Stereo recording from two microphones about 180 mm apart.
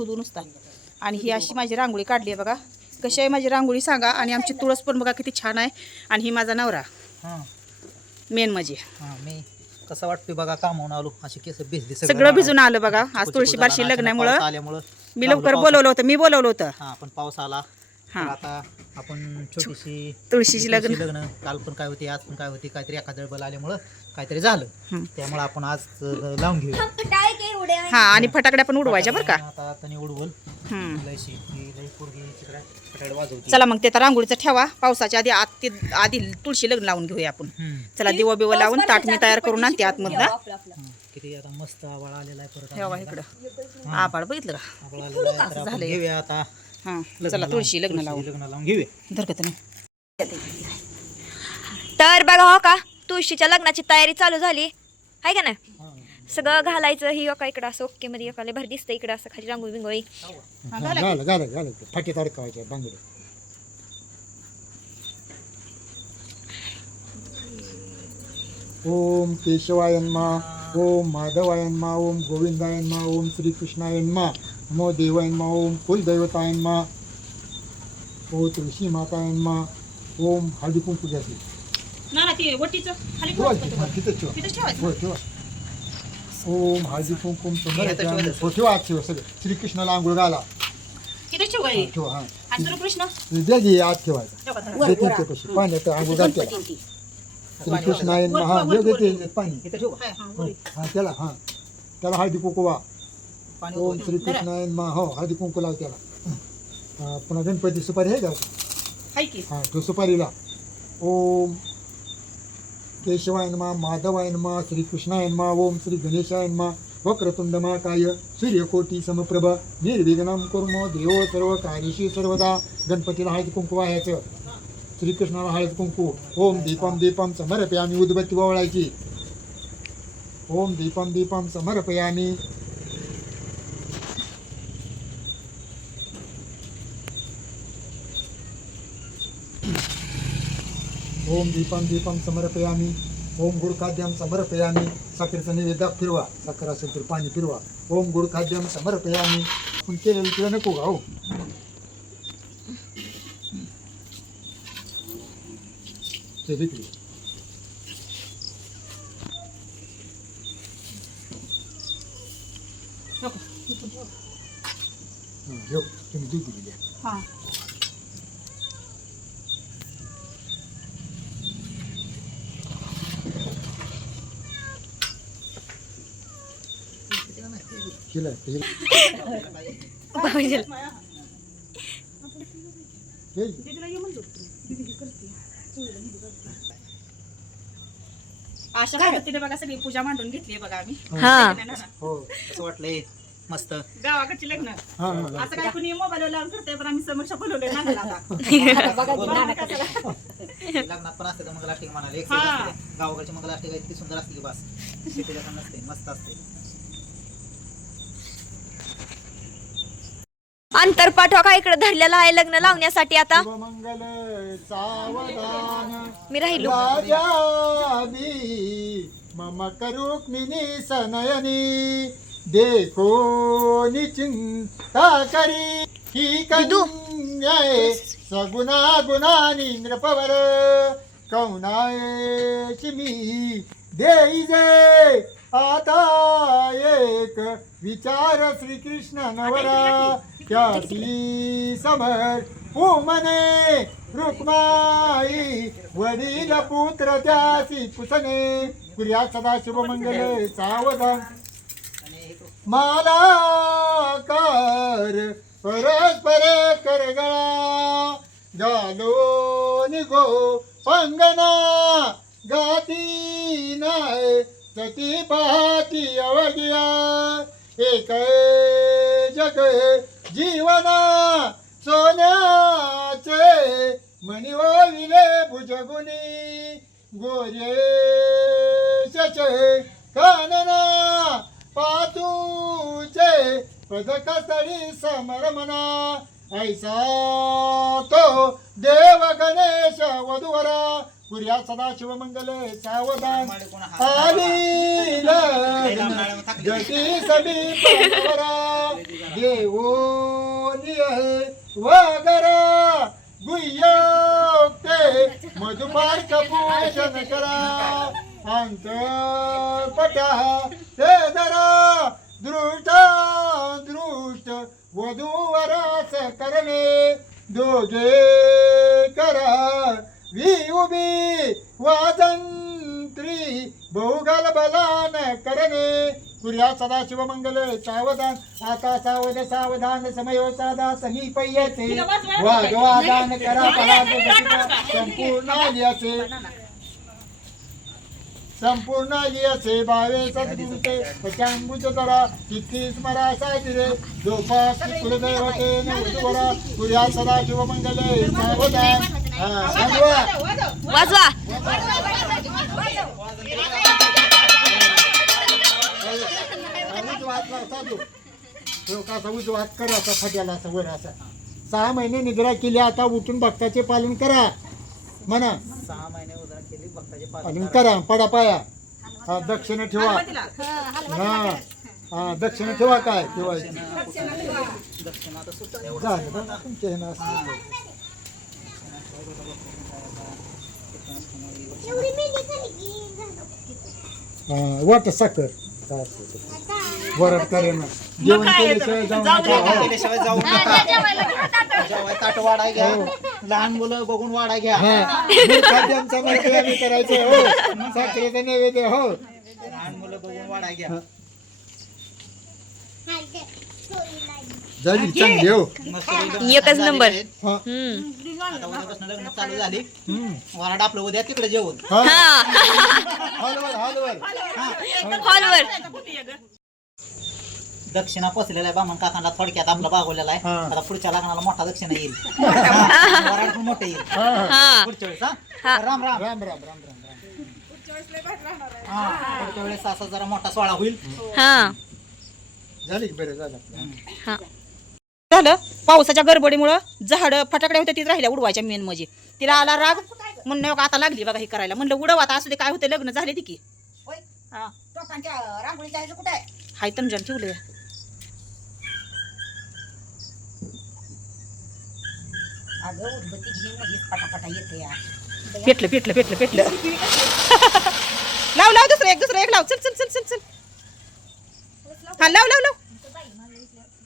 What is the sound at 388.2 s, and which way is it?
Speech, 10° right (ahead or behind).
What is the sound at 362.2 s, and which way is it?
Speech, 35° left (ahead or behind).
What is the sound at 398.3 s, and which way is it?
Speech, 50° left (ahead or behind).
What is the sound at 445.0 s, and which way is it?
Speech, 20° right (ahead or behind).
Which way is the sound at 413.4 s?
20° left (ahead or behind).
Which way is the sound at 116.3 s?
10° left (ahead or behind).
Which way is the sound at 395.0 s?
5° right (ahead or behind).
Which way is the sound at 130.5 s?
10° left (ahead or behind).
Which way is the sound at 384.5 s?
55° left (ahead or behind).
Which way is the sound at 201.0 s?
30° right (ahead or behind).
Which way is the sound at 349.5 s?
20° right (ahead or behind).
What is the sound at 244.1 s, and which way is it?
Speech, 15° left (ahead or behind).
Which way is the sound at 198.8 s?
25° right (ahead or behind).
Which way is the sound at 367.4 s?
40° left (ahead or behind).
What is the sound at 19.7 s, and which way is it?
Speech, centre (ahead or behind).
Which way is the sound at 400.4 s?
45° right (ahead or behind).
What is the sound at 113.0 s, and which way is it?
Speech, centre (ahead or behind).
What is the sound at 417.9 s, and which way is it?
Speech, 35° right (ahead or behind).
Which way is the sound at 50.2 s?
10° right (ahead or behind).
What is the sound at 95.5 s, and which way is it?
Speech, 20° left (ahead or behind).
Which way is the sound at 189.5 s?
Centre (ahead or behind).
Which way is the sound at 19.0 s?
15° right (ahead or behind).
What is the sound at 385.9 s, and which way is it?
Speech, 40° left (ahead or behind).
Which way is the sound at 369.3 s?
10° left (ahead or behind).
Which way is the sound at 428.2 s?
35° right (ahead or behind).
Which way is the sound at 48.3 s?
75° right (ahead or behind).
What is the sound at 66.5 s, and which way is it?
Cricket, centre (ahead or behind).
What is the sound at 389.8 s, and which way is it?
A child's voice, 20° right (ahead or behind).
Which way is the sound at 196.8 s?
15° right (ahead or behind).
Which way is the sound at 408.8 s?
25° right (ahead or behind).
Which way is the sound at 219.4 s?
10° left (ahead or behind).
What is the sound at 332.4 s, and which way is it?
Speech, 20° right (ahead or behind).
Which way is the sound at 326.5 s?
Centre (ahead or behind).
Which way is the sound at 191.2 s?
10° right (ahead or behind).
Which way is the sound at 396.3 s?
Centre (ahead or behind).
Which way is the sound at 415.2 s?
5° right (ahead or behind).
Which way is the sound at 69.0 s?
10° left (ahead or behind).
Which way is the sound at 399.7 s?
45° right (ahead or behind).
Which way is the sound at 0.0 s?
5° right (ahead or behind).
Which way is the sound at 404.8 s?
10° left (ahead or behind).